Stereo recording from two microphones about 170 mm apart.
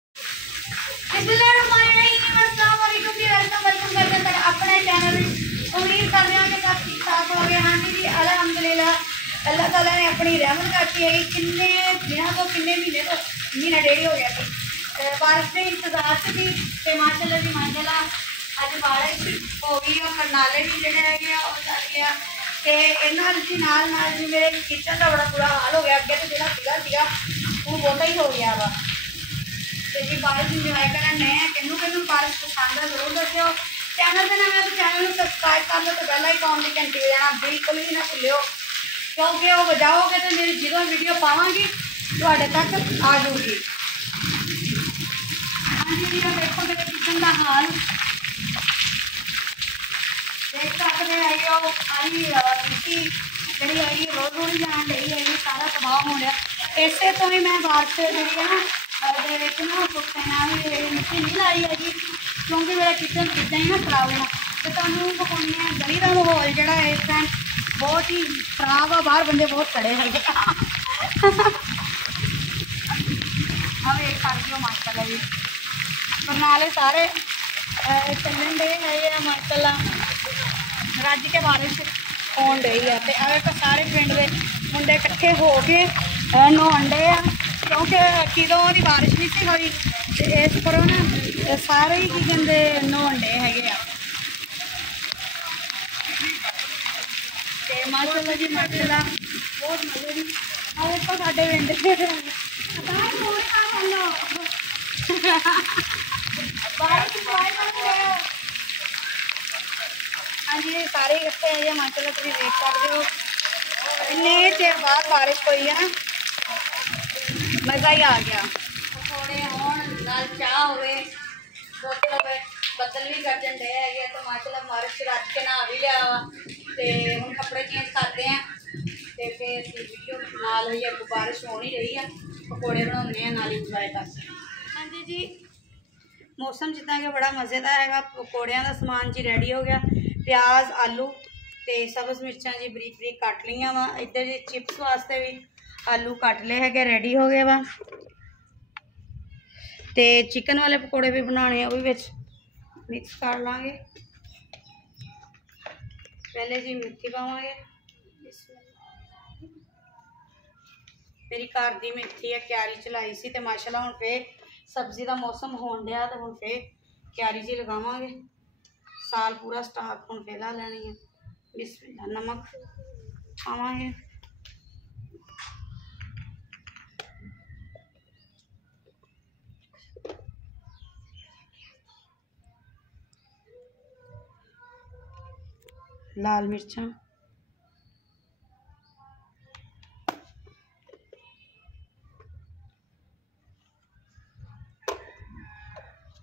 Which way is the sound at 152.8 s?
45° left (ahead or behind).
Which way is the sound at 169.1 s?
30° left (ahead or behind).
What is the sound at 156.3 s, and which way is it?
A woman's voice, 30° left (ahead or behind).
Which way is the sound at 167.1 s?
30° left (ahead or behind).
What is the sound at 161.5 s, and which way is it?
A woman's voice, 35° left (ahead or behind).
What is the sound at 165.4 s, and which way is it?
A woman's voice, 30° left (ahead or behind).